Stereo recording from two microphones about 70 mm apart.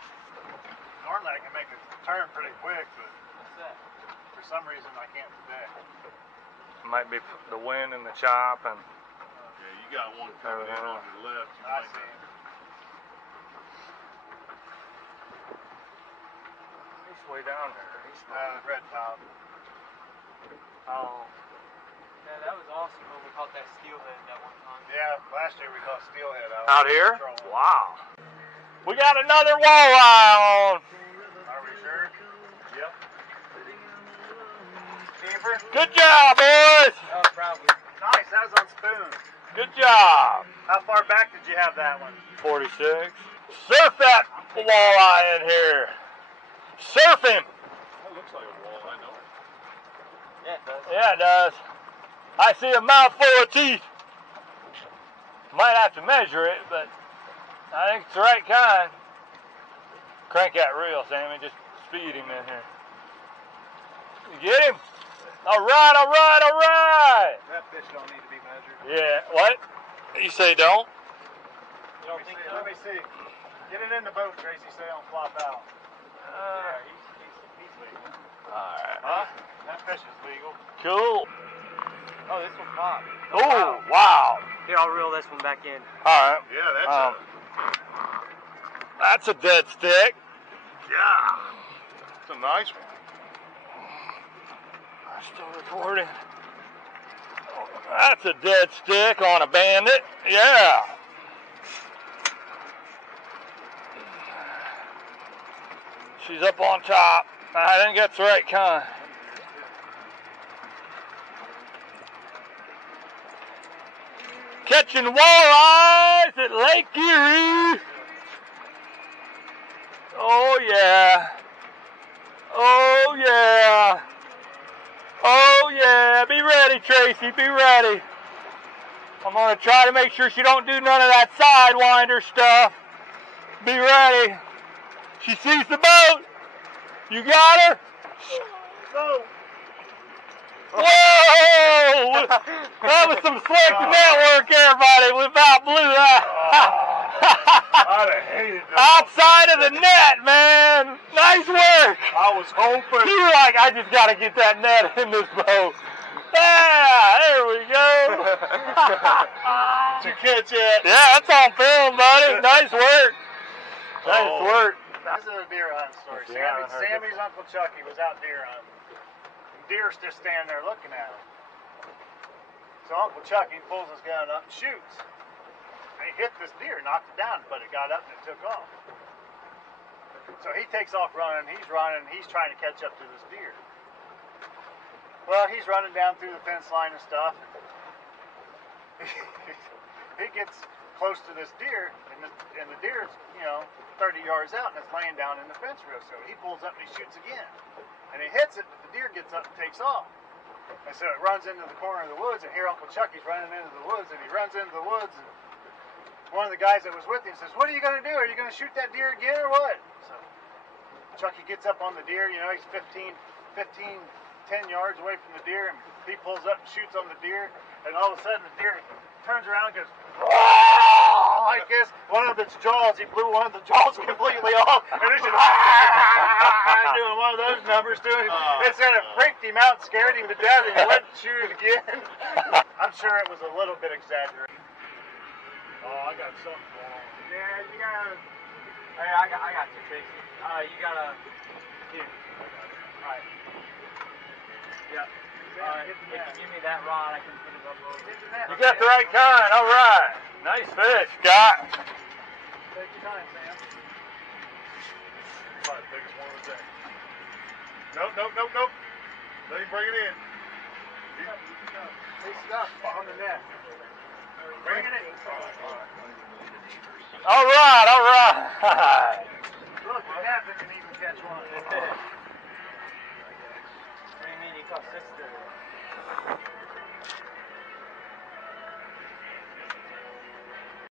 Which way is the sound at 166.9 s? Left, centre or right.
Right.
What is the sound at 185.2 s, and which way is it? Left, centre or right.
Speech, right.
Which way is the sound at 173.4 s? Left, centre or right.
Right.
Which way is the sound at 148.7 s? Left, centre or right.
Centre.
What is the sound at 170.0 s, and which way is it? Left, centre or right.
Speech, right.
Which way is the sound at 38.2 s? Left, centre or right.
Right.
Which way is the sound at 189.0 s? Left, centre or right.
Right.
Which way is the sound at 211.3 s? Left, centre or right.
Right.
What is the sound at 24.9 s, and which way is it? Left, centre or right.
Speech, right.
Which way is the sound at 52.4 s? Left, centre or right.
Centre.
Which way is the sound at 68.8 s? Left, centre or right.
Centre.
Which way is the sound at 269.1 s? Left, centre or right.
Right.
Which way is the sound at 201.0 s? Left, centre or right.
Right.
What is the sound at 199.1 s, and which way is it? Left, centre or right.
Speech, right.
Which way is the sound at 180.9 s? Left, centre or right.
Right.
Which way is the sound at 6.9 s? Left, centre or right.
Right.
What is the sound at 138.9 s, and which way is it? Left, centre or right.
Speech, right.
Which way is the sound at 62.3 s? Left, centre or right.
Right.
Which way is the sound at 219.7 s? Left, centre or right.
Right.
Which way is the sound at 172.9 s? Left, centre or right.
Right.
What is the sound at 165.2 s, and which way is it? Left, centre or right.
Speech, right.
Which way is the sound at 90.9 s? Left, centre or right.
Right.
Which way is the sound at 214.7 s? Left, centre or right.
Right.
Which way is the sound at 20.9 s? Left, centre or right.
Right.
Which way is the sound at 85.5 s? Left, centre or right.
Right.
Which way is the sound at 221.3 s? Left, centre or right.
Right.